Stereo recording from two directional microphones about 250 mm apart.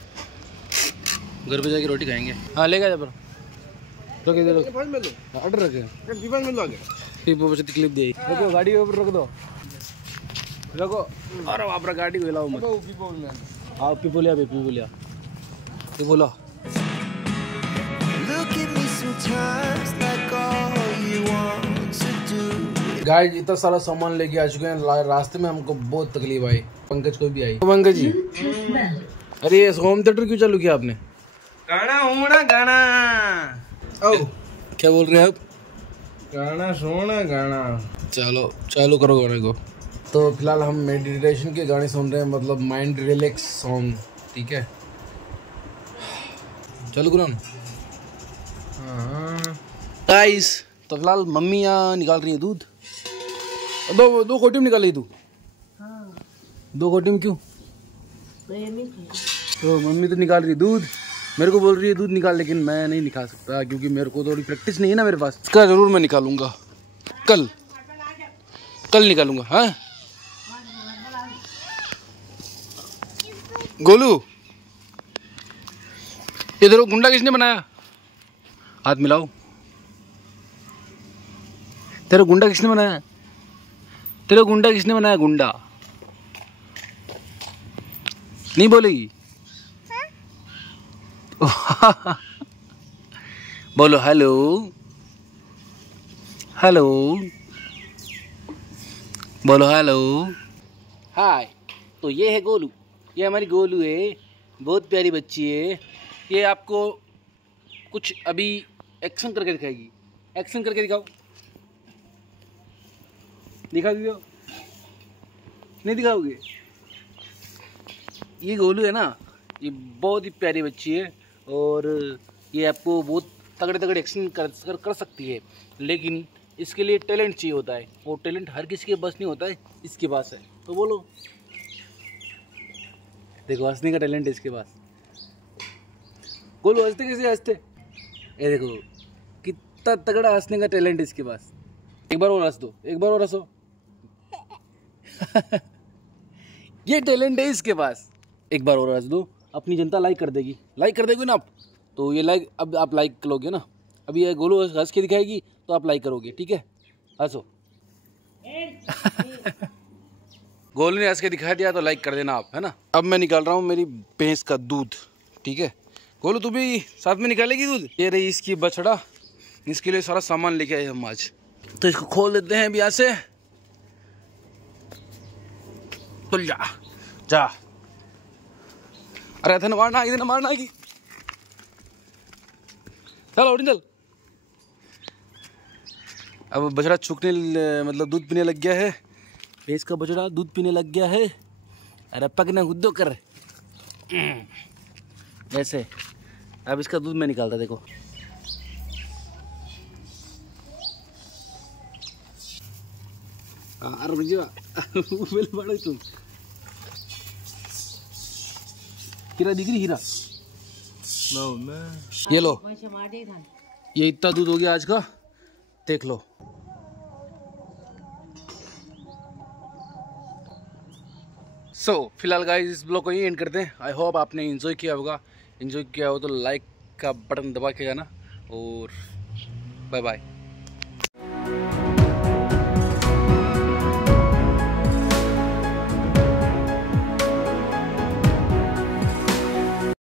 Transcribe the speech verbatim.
घर पे जाके रोटी खाएंगे। हाँ लेगा जा पर रोक इधर ऑर्डर रखे क्लिप दे देखो गाड़ी के ऊपर रख दो रखो और आप गाड़ी को हिलाओ मत। हाँ पिपोलिया पे पिपोलिया तो बोलो गाइस इतना सारा सामान लेके आ चुके हैं, रास्ते में हमको बहुत तकलीफ आई, पंकज को भी आई। तो पंकज जी अरे ये होम थिएटर क्यों चालू किया आपने? गाना होना गाना ओ क्या बोल रहे हैं आप? गाना सोना गाना चलो चालू करो गाने को। तो फिलहाल हम मेडिटेशन के गाने सुन रहे हैं, मतलब माइंड रिलैक्स सॉन्ग, ठीक है चलो गुरान। गाइस तो फिलहाल मम्मी यहाँ निकाल रही है दूध। दो दो कोटी में निकाल रही तू? हाँ। दो कोटी में क्यों? तो मम्मी तो निकाल रही दूध, मेरे को बोल रही है दूध निकाल, लेकिन मैं नहीं निकाल सकता क्योंकि मेरे को थोड़ी प्रैक्टिस नहीं है ना मेरे पास। इसका जरूर मैं निकालूंगा कल कल निकालूंगा। हाँ गोलू इधर गुंडा किसने बनाया? हाथ मिलाओ। तेरा गुंडा किसने बनाया? तेरा गुंडा किसने बनाया? गुंडा नहीं बोलेगी? बोलो हेलो हेलो बोलो हेलो हाय। तो ये है गोलू, ये हमारी गोलू है, बहुत प्यारी बच्ची है। ये आपको कुछ अभी एक्शन करके दिखाएगी। एक्शन करके दिखाओ, दिखा दो। नहीं दिखाओगे? ये गोलू है ना, ये बहुत ही प्यारी बच्ची है और ये आपको बहुत तगड़े तगड़े एक्शन कर, कर कर सकती है, लेकिन इसके लिए टैलेंट चाहिए होता है। वो टैलेंट हर किसी के पास नहीं होता है, इसके पास है। तो बोलो, देखो हंसने का टैलेंट है इसके पास। बोलो हंसते कैसे हंसते? ये देखो कितना तगड़ा हंसने का टैलेंट है इसके पास। एक बार और हंस दो, एक बार और हंसो। ये टैलेंट है इसके पास। एक बार और हंस दो, अपनी जनता लाइक कर देगी। लाइक कर देगी ना आप? तो ये लाइक अब आप लाइक करोगे ना। अभी ये गोलू हंस के दिखाएगी तो आप लाइक करोगे, ठीक है? हंसो। गोलू ने हंस के दिखा दिया तो लाइक कर देना आप, है ना? अब मैं निकाल रहा हूँ मेरी भैंस का दूध, ठीक है? गोलू तू भी साथ में निकालेगी दूध? ये रही इसकी बछड़ा, इसके लिए सारा सामान लेके आए हम आज। तो इसको खोल देते हैं अभी यहाँ से। तो जा जा, अरे इधर मारना इधर मारना की। चलो उठ चल। अब बछड़ा छूकने मतलब दूध पीने लग गया है। भैंस का बछड़ा दूध पीने लग गया है। अरे पकने हुद्दो कर ऐसे। अब इसका दूध मैं निकालता, देखो अरे बड़ा तुम हीरा दिख रही हीरा। ये लो, ये इतना दूध हो गया आज का, देख लो। सो so, फिलहाल गाइस इस ब्लॉग को यही एंड करते हैं। आई होप आपने एंजॉय किया होगा। एंजॉय किया हो तो लाइक का बटन दबा के जाना और बाय बाय।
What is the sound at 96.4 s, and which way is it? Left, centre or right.
Speech, centre.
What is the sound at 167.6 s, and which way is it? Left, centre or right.
Speech, centre.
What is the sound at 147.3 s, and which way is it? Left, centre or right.
Speech, centre.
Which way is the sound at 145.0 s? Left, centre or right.
Right.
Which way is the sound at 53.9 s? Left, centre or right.
Centre.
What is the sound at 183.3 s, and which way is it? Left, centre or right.
A man's voice, left.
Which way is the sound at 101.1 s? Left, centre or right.
Centre.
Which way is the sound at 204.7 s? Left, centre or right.
Centre.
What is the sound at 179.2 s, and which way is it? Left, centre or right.
A man's voice, centre.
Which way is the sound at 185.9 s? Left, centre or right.
Left.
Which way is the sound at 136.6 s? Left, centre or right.
Right.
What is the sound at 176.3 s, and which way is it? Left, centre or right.
Speech, centre.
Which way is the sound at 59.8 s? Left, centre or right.
Centre.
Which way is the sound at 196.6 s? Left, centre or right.
Centre.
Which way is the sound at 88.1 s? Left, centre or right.
Centre.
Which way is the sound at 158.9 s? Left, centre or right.
Right.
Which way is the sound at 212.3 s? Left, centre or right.
Centre.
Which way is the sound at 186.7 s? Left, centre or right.
Centre.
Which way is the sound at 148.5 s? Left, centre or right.
Right.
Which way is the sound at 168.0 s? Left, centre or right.
Centre.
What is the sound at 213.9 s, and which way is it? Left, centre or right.
A man's voice, centre.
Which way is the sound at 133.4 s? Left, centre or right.
Right.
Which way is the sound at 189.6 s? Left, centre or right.
Centre.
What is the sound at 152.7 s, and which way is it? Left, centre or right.
Speech, right.